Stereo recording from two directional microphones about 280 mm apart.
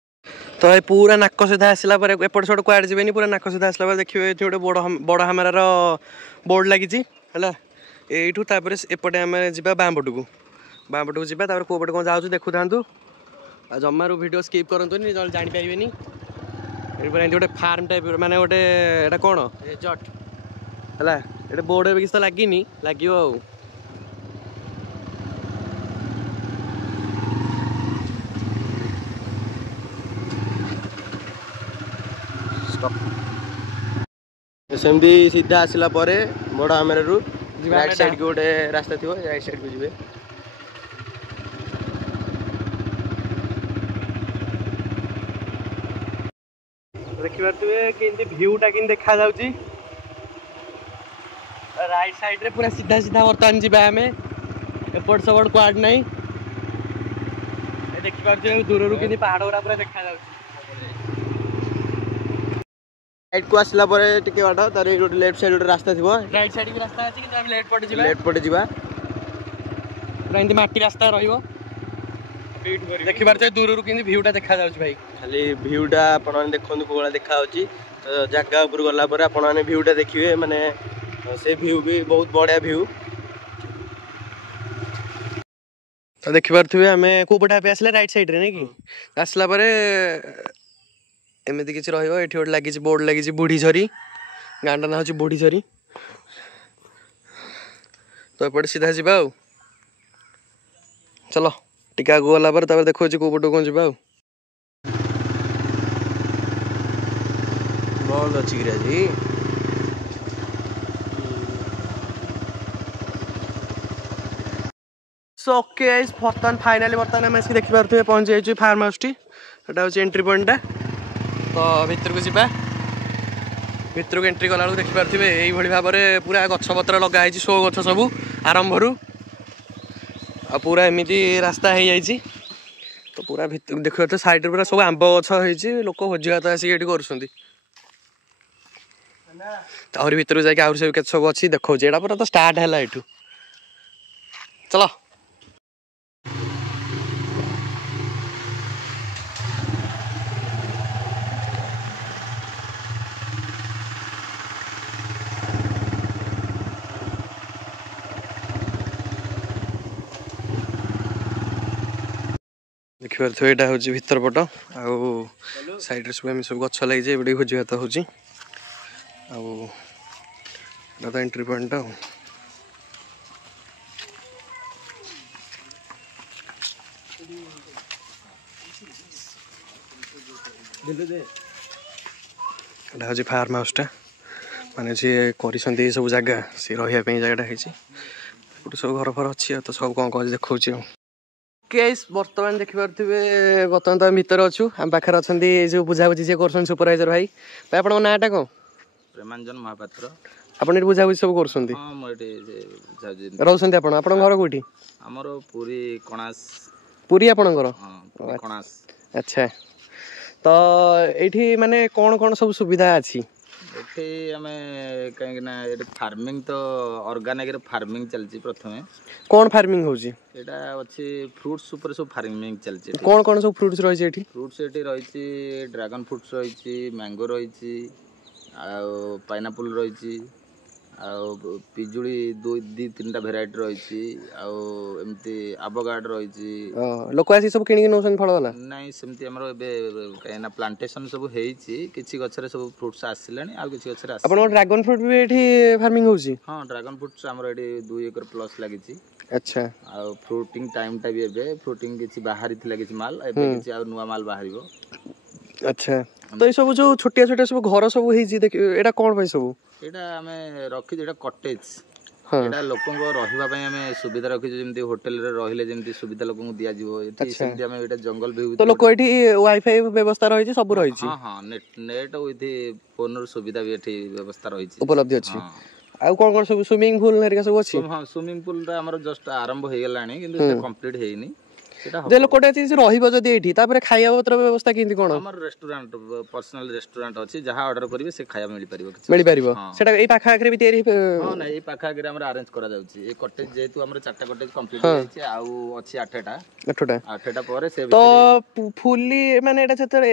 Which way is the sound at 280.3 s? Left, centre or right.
Centre.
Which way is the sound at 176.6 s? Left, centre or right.
Centre.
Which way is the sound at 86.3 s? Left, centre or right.
Centre.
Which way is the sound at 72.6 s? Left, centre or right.
Left.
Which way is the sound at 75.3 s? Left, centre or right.
Centre.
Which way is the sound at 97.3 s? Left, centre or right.
Centre.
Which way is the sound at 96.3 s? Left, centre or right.
Centre.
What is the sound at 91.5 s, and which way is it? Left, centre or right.
Speech, centre.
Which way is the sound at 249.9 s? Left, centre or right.
Centre.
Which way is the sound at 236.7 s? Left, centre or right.
Centre.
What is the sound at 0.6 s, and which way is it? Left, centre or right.
A man's voice, right.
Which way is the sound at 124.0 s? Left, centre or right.
Centre.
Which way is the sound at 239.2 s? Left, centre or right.
Centre.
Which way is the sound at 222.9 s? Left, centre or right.
Centre.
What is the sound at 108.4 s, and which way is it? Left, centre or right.
Speech, centre.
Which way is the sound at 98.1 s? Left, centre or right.
Centre.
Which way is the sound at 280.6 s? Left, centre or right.
Centre.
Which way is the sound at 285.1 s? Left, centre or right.
Centre.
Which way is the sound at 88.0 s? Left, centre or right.
Left.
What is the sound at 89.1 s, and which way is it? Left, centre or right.
Speech, centre.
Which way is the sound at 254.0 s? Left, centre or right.
Centre.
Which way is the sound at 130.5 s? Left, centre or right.
Centre.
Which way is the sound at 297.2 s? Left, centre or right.
Centre.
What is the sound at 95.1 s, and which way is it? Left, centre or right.
Speech, left.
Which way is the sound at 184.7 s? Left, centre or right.
Centre.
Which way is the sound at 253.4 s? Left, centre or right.
Centre.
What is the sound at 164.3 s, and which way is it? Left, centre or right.
Speech, centre.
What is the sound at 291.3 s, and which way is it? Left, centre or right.
A man's voice, centre.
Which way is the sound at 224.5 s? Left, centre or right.
Centre.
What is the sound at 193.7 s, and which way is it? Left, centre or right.
Speech, centre.